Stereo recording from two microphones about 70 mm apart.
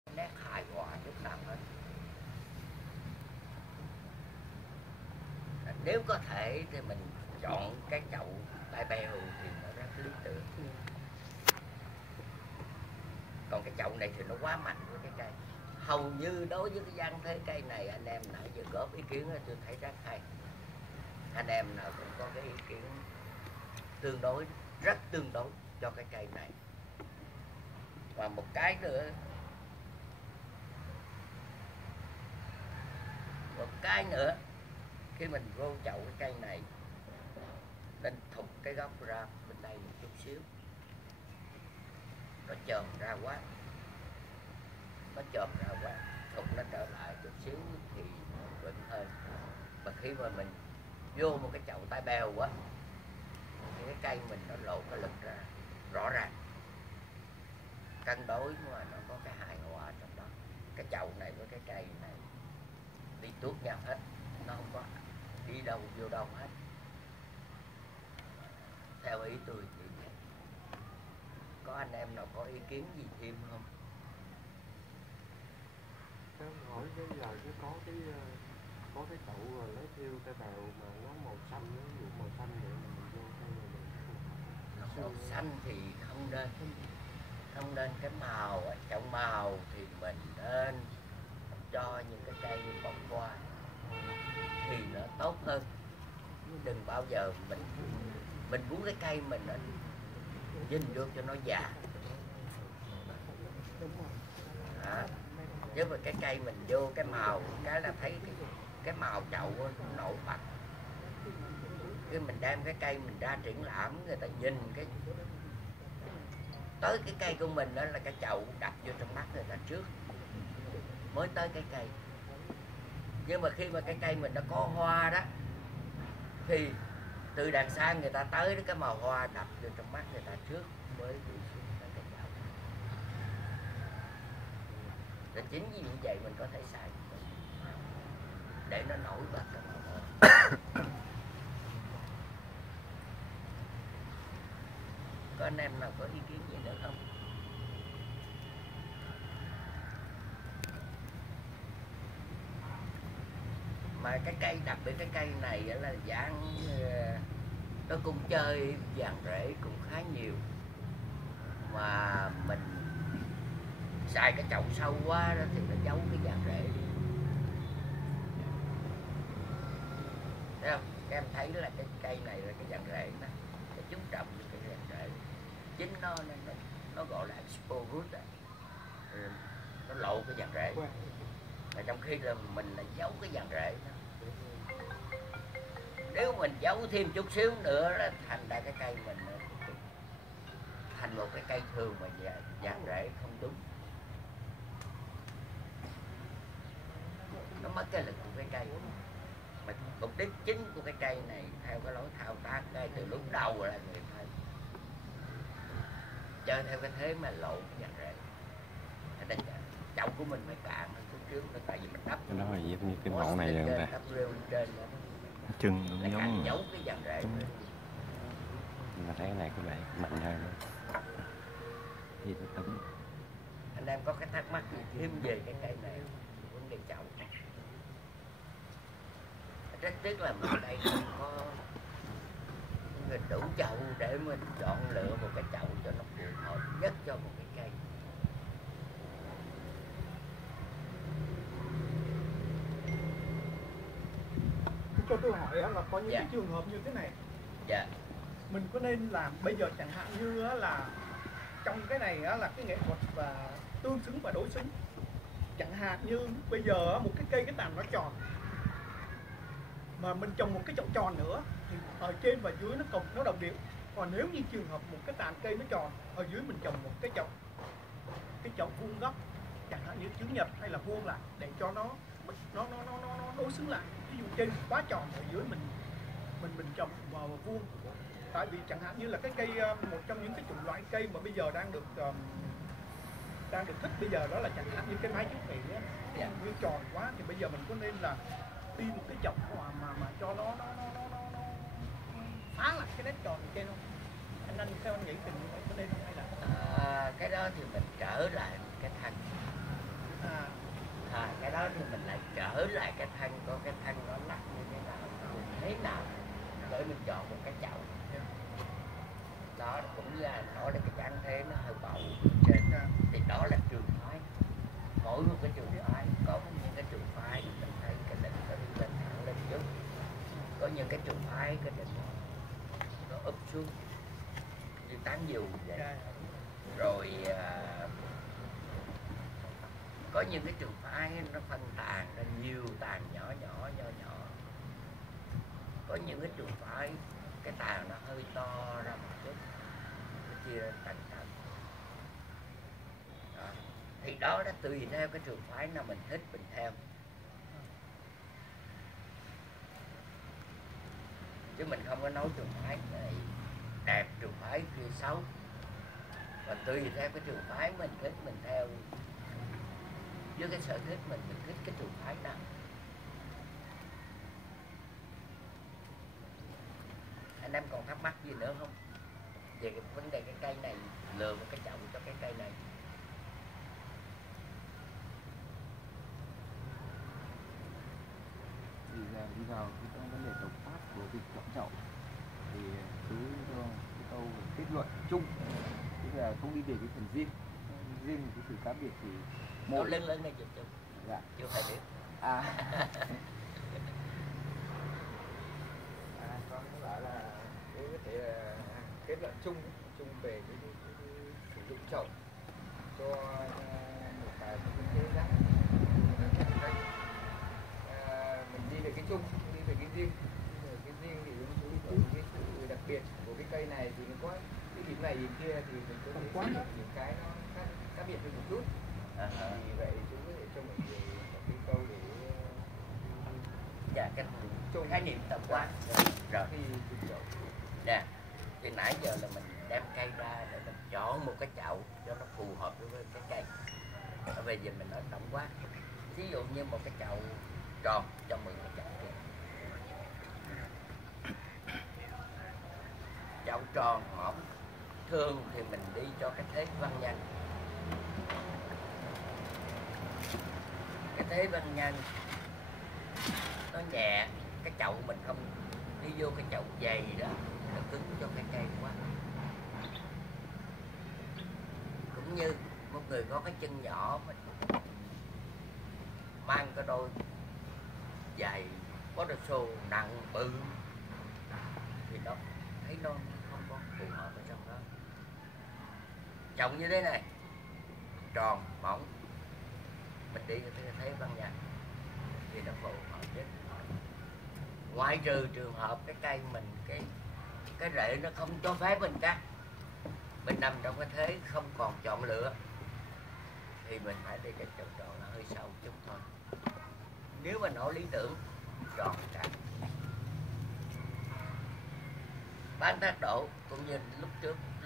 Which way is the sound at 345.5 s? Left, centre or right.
Centre.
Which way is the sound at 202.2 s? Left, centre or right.
Centre.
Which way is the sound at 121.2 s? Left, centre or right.
Centre.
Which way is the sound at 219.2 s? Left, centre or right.
Centre.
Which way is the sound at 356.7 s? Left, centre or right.
Centre.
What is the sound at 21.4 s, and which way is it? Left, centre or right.
A man's voice, centre.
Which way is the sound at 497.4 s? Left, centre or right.
Centre.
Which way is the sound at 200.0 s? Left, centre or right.
Centre.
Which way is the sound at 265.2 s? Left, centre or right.
Centre.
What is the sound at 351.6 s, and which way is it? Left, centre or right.
Speech, centre.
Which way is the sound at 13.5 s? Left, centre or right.
Centre.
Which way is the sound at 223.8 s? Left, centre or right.
Centre.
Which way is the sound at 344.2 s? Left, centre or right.
Centre.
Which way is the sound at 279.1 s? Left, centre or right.
Centre.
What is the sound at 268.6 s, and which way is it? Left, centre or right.
Speech, centre.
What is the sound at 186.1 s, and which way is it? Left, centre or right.
Speech, centre.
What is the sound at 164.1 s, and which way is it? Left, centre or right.
Speech, centre.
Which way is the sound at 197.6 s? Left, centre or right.
Centre.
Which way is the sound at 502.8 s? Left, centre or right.
Centre.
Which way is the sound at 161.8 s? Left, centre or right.
Centre.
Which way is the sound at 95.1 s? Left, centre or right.
Centre.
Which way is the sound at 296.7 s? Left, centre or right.
Centre.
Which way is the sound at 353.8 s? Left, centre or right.
Centre.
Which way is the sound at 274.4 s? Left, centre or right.
Centre.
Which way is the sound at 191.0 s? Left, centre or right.
Centre.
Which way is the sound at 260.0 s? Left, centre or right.
Centre.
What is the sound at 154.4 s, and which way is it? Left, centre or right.
Speech, centre.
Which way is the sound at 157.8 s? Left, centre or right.
Centre.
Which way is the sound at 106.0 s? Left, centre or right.
Centre.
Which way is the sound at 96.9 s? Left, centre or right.
Centre.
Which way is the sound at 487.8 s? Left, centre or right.
Centre.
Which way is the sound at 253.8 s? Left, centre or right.
Centre.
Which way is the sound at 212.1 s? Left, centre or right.
Centre.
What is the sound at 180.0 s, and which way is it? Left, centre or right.
Speech, centre.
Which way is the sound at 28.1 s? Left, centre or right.
Centre.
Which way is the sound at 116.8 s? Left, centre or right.
Centre.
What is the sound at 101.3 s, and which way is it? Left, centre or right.
Speech, centre.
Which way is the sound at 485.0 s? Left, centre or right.
Right.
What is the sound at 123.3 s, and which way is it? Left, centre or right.
Speech, centre.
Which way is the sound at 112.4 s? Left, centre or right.
Centre.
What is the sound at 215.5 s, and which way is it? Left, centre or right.
Speech, right.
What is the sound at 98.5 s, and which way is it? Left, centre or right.
Speech, centre.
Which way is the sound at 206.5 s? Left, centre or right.
Centre.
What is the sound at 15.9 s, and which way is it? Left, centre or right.
A man's voice, centre.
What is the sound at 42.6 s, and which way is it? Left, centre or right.
Speech, centre.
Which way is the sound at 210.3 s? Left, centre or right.
Centre.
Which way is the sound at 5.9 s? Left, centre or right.
Centre.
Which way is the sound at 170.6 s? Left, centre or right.
Centre.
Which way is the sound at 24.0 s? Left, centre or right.
Centre.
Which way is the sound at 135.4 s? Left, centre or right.
Right.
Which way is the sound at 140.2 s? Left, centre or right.
Centre.